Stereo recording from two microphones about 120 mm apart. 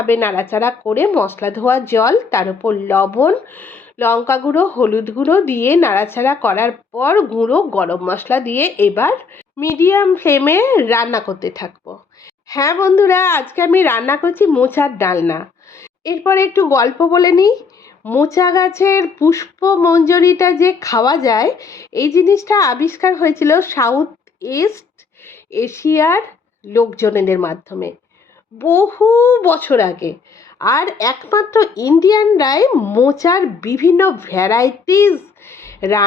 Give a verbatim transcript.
ভাবে নাড়াচাড়া করে মশলা ধোয়া জল, তার উপর লবণ, লঙ্কা গুঁড়ো, হলুদ গুঁড়ো দিয়ে নাড়াচাড়া করার পর গুঁড়ো গরম মশলা দিয়ে এবার মিডিয়াম ফ্লেমে রান্না করতে থাকবো। হ্যাঁ বন্ধুরা, আজকে আমি রান্না করছি মোচার ডালনা। এরপরে একটু গল্প বলে নিই। মোচা গাছের পুষ্পমঞ্জরিটা যে খাওয়া যায়, এই জিনিসটা আবিষ্কার হয়েছিল সাউথ ইস্ট এশিয়ার লোকজনেদের মাধ্যমে বহু বছর আগে। আর একমাত্র ইন্ডিয়ানরাই মোচার বিভিন্ন ভ্যারাইটিস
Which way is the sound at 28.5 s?
20° left (ahead or behind).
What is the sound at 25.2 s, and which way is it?
Speech, 20° left (ahead or behind).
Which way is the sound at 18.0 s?
20° left (ahead or behind).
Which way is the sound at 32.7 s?
20° left (ahead or behind).